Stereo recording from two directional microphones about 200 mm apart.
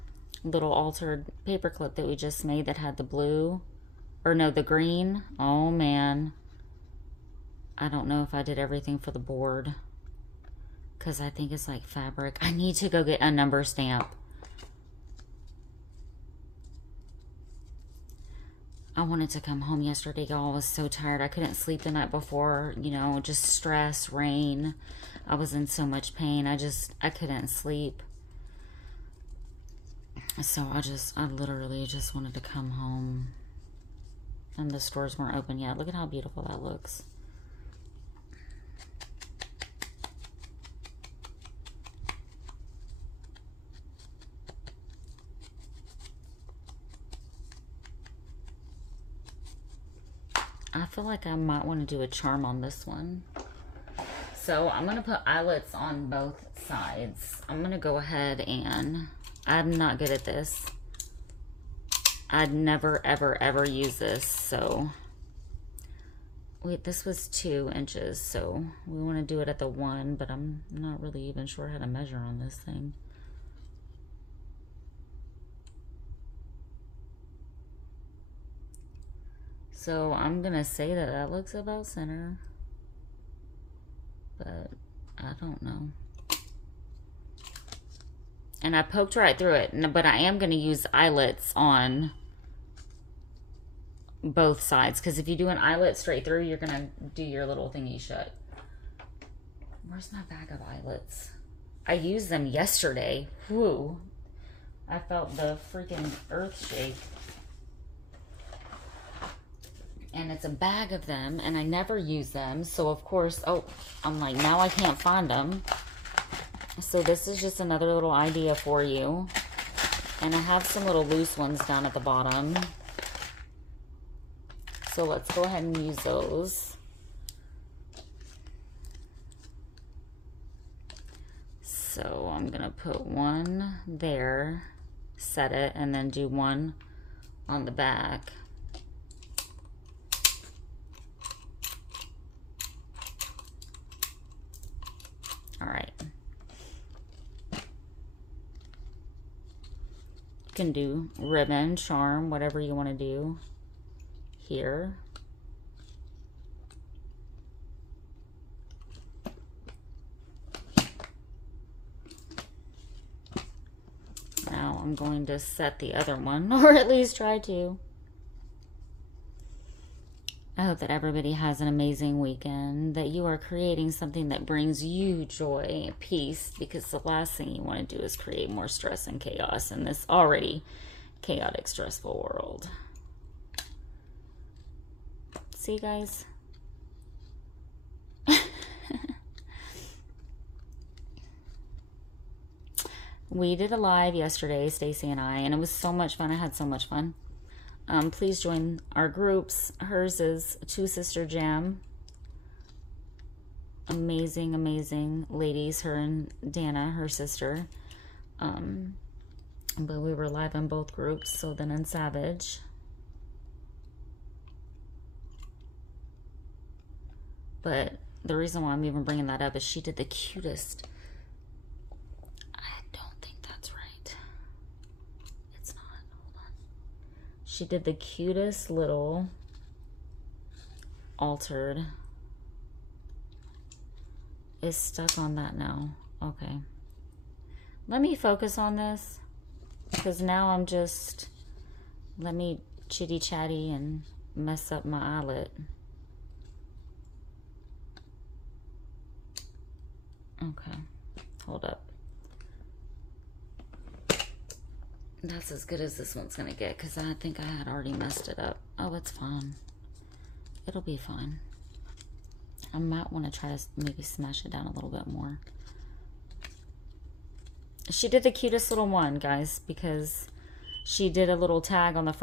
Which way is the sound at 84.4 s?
50° left (ahead or behind).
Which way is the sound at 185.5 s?
30° left (ahead or behind).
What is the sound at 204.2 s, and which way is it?
A woman's voice, 35° left (ahead or behind).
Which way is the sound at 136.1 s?
35° left (ahead or behind).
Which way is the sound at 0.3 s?
35° left (ahead or behind).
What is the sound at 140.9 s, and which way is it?
Mechanisms, 60° left (ahead or behind).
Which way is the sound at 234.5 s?
30° left (ahead or behind).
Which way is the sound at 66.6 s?
45° left (ahead or behind).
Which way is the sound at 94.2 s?
35° left (ahead or behind).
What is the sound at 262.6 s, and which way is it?
A woman's voice, 30° left (ahead or behind).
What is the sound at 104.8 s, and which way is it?
A woman's voice, 55° left (ahead or behind).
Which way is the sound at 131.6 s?
40° left (ahead or behind).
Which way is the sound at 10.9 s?
35° left (ahead or behind).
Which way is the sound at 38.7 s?
60° left (ahead or behind).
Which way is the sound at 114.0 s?
25° left (ahead or behind).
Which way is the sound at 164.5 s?
35° left (ahead or behind).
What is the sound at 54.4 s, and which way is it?
A woman's voice, 60° left (ahead or behind).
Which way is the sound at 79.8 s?
55° left (ahead or behind).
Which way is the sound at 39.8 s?
55° left (ahead or behind).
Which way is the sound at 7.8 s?
35° left (ahead or behind).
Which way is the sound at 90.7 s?
40° left (ahead or behind).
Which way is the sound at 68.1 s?
45° left (ahead or behind).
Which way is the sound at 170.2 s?
35° left (ahead or behind).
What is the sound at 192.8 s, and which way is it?
Speech, 30° left (ahead or behind).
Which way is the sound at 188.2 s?
30° left (ahead or behind).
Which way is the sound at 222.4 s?
30° left (ahead or behind).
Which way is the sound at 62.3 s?
40° left (ahead or behind).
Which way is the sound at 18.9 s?
35° left (ahead or behind).